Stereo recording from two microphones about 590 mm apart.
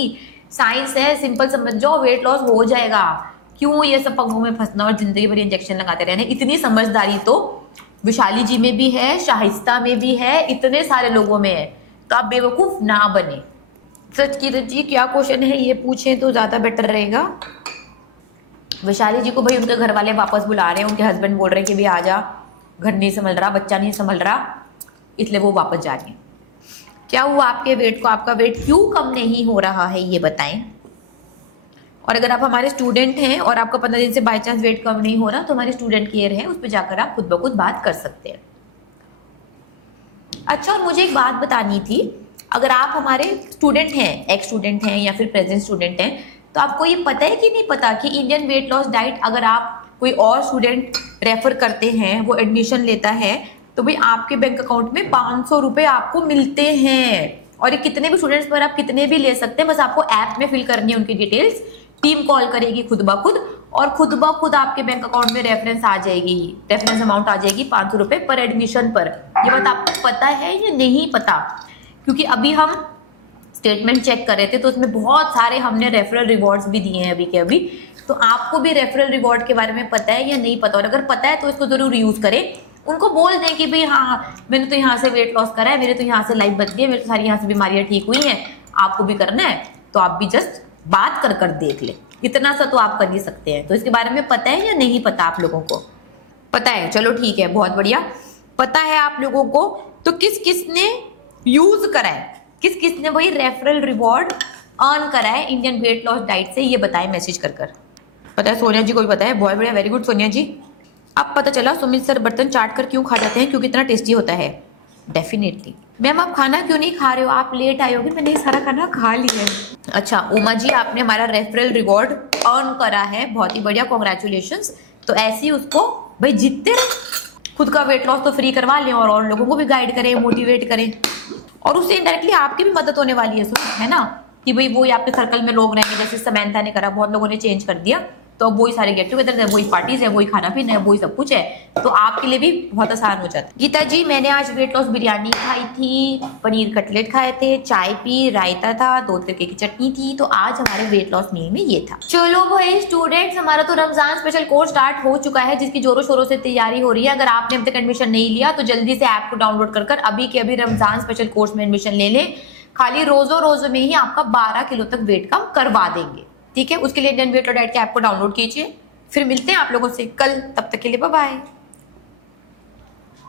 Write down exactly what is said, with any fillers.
Science है, simple समझ जाओ, वेट लॉस हो जाएगा। क्यों ये सब पंगों में फंसना और जिंदगी भर इंजेक्शन लगाते रहने। इतनी समझदारी तो विशाली जी में भी है, शाहिस्ता में भी है, इतने सारे लोगों में है, तो आप बेवकूफ ना बने। सच की जी क्या क्वेश्चन है ये पूछें तो ज्यादा बेटर रहेगा। विशाली जी को भाई उनके घर वाले वापस बुला रहे हैं, उनके हस्बैंड बोल रहे हैं कि भाई आजा, घर नहीं संभल रहा, बच्चा नहीं संभल रहा, इसलिए वो वापस जा रही है। क्या हुआ आपके वेट को, आपका वेट क्यों कम नहीं हो रहा है ये बताएं। और अगर आप हमारे स्टूडेंट हैं और आपका पंद्रह दिन से बाय चांस वेट कम नहीं हो रहा तो हमारी स्टूडेंट केयर है, उस पर जाकर आप खुद ब खुद बात कर सकते हैं। अच्छा, और मुझे एक बात बतानी थी, अगर आप हमारे स्टूडेंट हैं, एक्स स्टूडेंट हैं या फिर प्रेजेंट स्टूडेंट हैं, तो आपको ये पता है कि नहीं पता कि इंडियन वेट लॉस डाइट अगर आप कोई और स्टूडेंट रेफर करते हैं, वो एडमिशन लेता है, तो भाई आपके बैंक अकाउंट में पाँच सौ रुपये आपको मिलते हैं। और ये कितने भी स्टूडेंट्स पर आप कितने भी ले सकते हैं, बस आपको ऐप में फिल करनी है उनकी डिटेल्स, टीम कॉल करेगी खुद ब खुद और खुद ब खुद आपके बैंक अकाउंट में रेफरेंस आ जाएगी, रेफरेंस अमाउंट आ जाएगी पाँच सौ रुपये पर एडमिशन पर। ये बात आपको पता है या नहीं पता? क्योंकि अभी हम स्टेटमेंट चेक कर रहे थे तो उसमें बहुत सारे हमने रेफरल रिवॉर्ड्स भी दिए हैं अभी के अभी, तो आपको भी रेफरल रिवॉर्ड के बारे में पता है या नहीं पता? और अगर पता है तो इसको जरूर यूज करें, उनको बोल दें कि भाई हाँ मैंने तो यहाँ से वेट लॉस करा है, मेरे तो यहाँ से लाइफ बदली है, मेरे तो सारी यहाँ से बीमारियाँ ठीक हुई हैं, आपको भी करना है तो आप भी जस्ट बात कर कर देख ले, इतना सा तो आप कर ही सकते हैं। तो इसके बारे में पता है या नहीं पता आप लोगों को? पता है, चलो ठीक है, बहुत बढ़िया, पता है आप लोगों को। तो किस किस ने यूज करा है, किस किस ने वही रेफरल रिवॉर्ड अर्न करा है इंडियन वेट लॉस डाइट से, ये बताएं मैसेज कर कर। पता है सोनिया जी को भी पता है, बहुत बढ़िया, वेरी गुड सोनिया जी। अब पता चला सुमित सर बर्तन चाट कर क्यों खा जाते हैं, क्योंकि इतना टेस्टी होता है। डेफिनेटली मैम आप खाना क्यों नहीं खा रहे हो, आप लेट आए होगे, मैंने सारा खाना खा लिया है। अच्छा उमा जी, आपने हमारा रेफरल रिवॉर्ड अर्न करा है, बहुत ही बढ़िया, कॉन्ग्रेचुलेशंस। तो ऐसे ही उसको भाई जीतते रहे, खुद का वेट लॉस तो फ्री करवा लें और और लोगों को भी गाइड करें, मोटिवेट करें, और उससे इनडायरेक्टली आपकी भी मदद होने वाली है, है ना, कि भाई वो आपके सर्कल में लोग रहेंगे, जैसे समंथा ने करा, बहुत लोगों ने चेंज कर दिया, तो अब वही सारे गेट टुगेदर है, वही पार्टीज है, वही खाना पीना है, वही सब कुछ है, तो आपके लिए भी बहुत आसान हो जाता है। गीता जी, मैंने आज वेट लॉस बिरयानी खाई थी, पनीर कटलेट खाए थे, चाय पी, रायता था, दो तरीके की चटनी थी, तो आज हमारे वेट लॉस मील में ये था। चलो भाई स्टूडेंट्स, हमारा तो रमजान स्पेशल कोर्स स्टार्ट हो चुका है, जिसकी जोरों शोरों से तैयारी हो रही है। अगर आपने अब तक एडमिशन नहीं लिया तो जल्दी से ऐप को डाउनलोड कर कर अभी के अभी रमजान स्पेशल कोर्स में एडमिशन ले लें। खाली रोजों रोजों में ही आपका बारह किलो तक वेट कम करवा देंगे, ठीक है। उसके लिए इंडियन वेट लॉस डाइट के ऐप को डाउनलोड कीजिए। फिर मिलते हैं आप लोगों से कल, तब तक के लिए बाय बाय।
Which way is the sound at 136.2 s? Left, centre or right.
Left.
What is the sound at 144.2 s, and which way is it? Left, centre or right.
A woman's voice, left.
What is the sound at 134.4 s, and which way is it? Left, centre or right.
A woman's voice, left.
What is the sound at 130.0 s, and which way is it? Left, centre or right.
A woman's voice, left.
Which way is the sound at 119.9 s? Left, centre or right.
Left.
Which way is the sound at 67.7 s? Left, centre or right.
Left.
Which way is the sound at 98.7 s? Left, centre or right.
Left.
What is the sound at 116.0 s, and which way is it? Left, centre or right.
A woman's voice, left.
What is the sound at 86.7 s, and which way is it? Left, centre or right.
A woman's voice, left.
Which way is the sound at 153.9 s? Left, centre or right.
Left.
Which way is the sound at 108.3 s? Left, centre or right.
Left.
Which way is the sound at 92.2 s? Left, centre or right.
Left.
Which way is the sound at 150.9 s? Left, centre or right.
Left.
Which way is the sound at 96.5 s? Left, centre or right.
Left.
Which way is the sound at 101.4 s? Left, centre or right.
Left.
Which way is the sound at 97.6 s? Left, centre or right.
Left.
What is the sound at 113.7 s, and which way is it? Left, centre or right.
A woman's voice, left.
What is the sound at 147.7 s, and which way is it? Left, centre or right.
A woman's voice, left.